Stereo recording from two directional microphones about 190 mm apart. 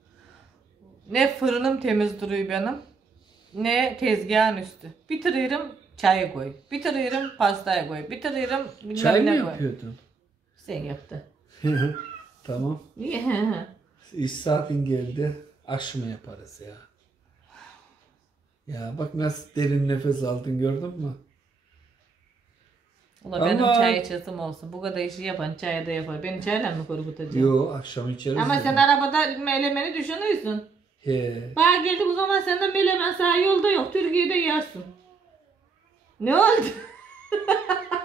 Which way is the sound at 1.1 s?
Centre (ahead or behind).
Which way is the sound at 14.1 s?
25° left (ahead or behind).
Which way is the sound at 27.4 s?
25° left (ahead or behind).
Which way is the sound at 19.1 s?
20° left (ahead or behind).